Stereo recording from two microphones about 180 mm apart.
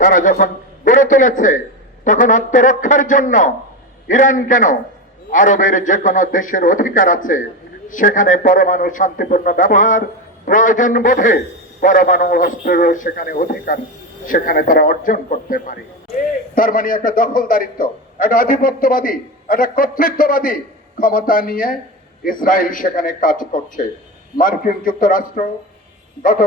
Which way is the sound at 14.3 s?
50° left (ahead or behind).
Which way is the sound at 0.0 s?
45° left (ahead or behind).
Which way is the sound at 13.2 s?
55° left (ahead or behind).